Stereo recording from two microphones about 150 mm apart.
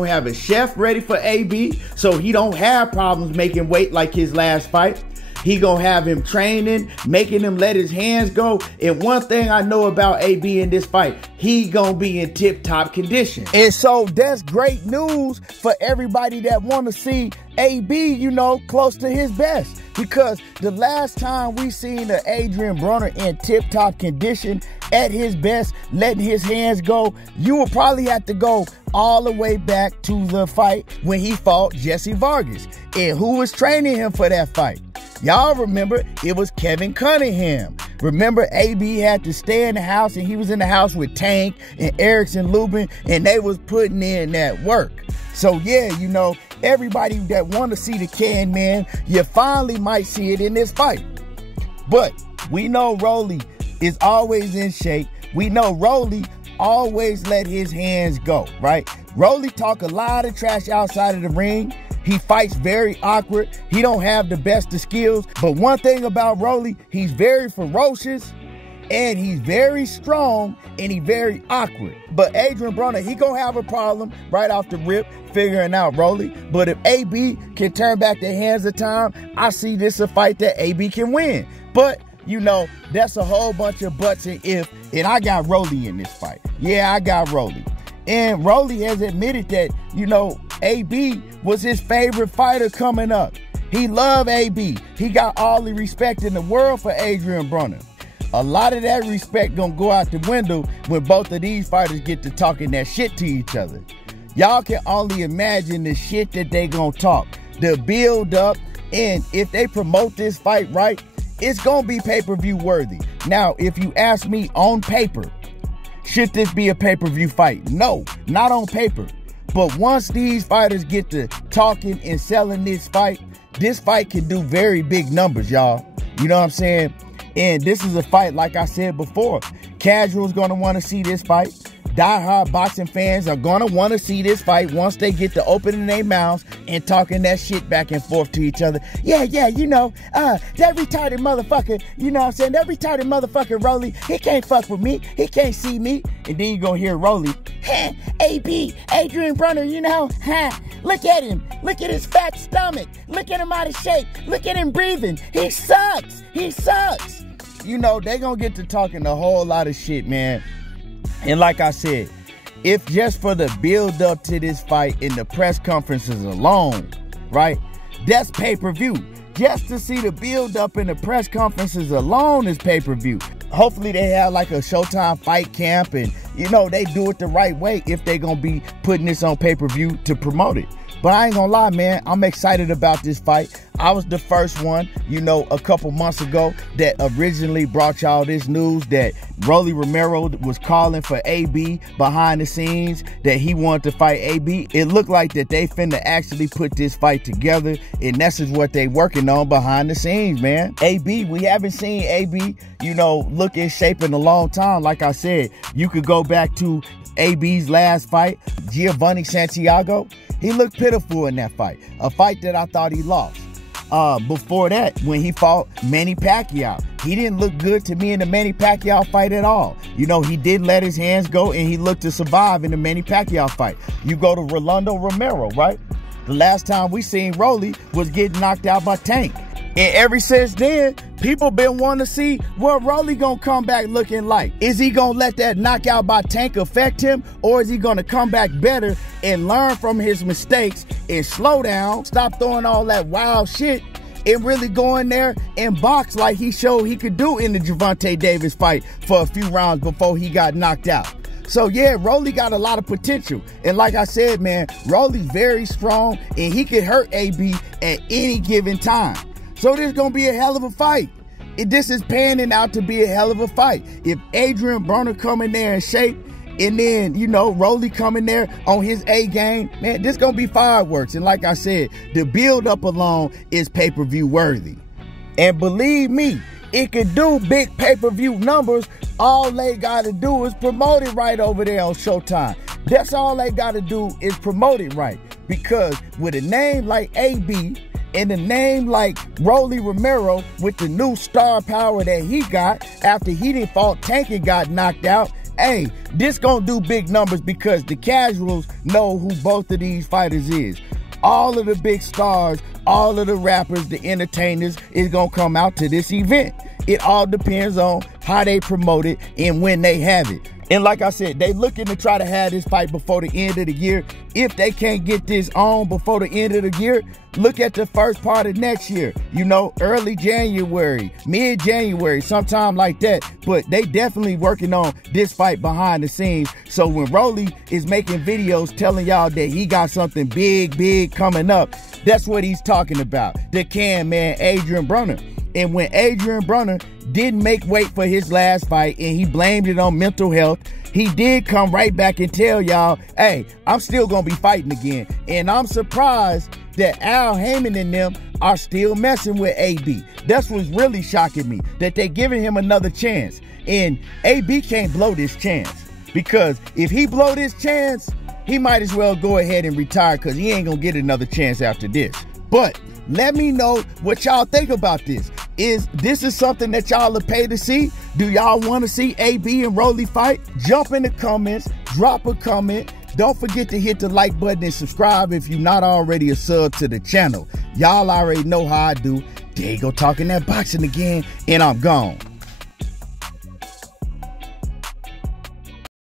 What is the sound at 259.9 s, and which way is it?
Music, 20° left (ahead or behind).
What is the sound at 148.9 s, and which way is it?
Speech, centre (ahead or behind).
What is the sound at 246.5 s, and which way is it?
Speech, 20° left (ahead or behind).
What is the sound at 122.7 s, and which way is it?
Speech, centre (ahead or behind).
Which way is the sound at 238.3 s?
15° left (ahead or behind).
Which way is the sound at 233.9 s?
15° left (ahead or behind).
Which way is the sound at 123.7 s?
20° left (ahead or behind).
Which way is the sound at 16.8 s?
10° right (ahead or behind).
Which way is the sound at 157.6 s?
Centre (ahead or behind).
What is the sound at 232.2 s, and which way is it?
Music, 10° left (ahead or behind).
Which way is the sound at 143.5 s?
20° left (ahead or behind).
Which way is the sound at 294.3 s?
15° left (ahead or behind).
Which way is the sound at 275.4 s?
5° left (ahead or behind).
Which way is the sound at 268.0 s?
30° left (ahead or behind).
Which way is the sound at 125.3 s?
25° left (ahead or behind).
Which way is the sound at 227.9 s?
Centre (ahead or behind).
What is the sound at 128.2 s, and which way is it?
Speech, 15° left (ahead or behind).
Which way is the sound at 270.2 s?
30° left (ahead or behind).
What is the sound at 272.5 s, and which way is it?
Speech, 25° left (ahead or behind).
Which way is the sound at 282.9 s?
10° left (ahead or behind).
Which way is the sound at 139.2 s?
20° left (ahead or behind).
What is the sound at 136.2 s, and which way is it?
Speech, 20° left (ahead or behind).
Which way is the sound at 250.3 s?
20° left (ahead or behind).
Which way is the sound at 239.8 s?
25° left (ahead or behind).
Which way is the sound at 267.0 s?
20° left (ahead or behind).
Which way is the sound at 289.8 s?
Centre (ahead or behind).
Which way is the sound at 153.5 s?
Centre (ahead or behind).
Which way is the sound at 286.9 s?
20° left (ahead or behind).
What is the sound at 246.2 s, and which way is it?
Speech, centre (ahead or behind).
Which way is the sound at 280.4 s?
5° left (ahead or behind).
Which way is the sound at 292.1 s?
10° left (ahead or behind).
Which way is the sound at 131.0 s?
Centre (ahead or behind).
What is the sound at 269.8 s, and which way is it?
Music, 25° left (ahead or behind).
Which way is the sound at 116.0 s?
10° left (ahead or behind).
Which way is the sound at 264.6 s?
30° left (ahead or behind).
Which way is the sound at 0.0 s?
Centre (ahead or behind).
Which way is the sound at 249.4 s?
Centre (ahead or behind).